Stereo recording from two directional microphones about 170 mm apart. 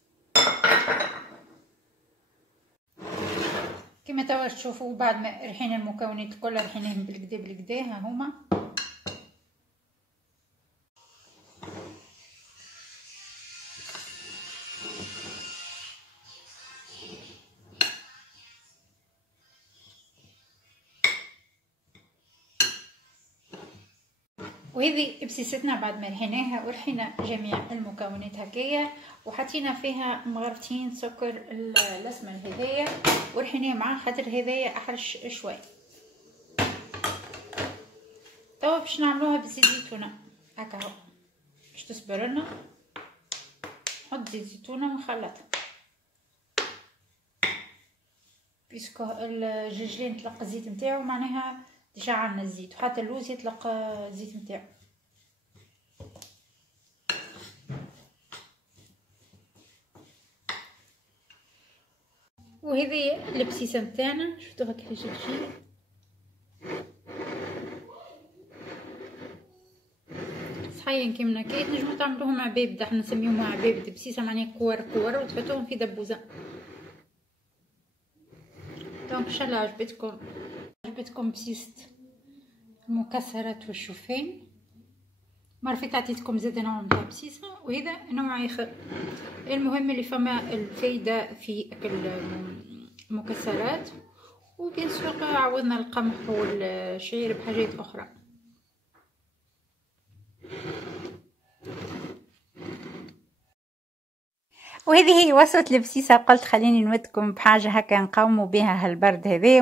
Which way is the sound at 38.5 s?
35° right (ahead or behind).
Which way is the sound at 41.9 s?
35° right (ahead or behind).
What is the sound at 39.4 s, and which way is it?
Dishes, 45° right (ahead or behind).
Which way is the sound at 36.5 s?
10° right (ahead or behind).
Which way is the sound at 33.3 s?
35° right (ahead or behind).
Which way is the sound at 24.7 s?
35° right (ahead or behind).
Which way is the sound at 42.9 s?
Centre (ahead or behind).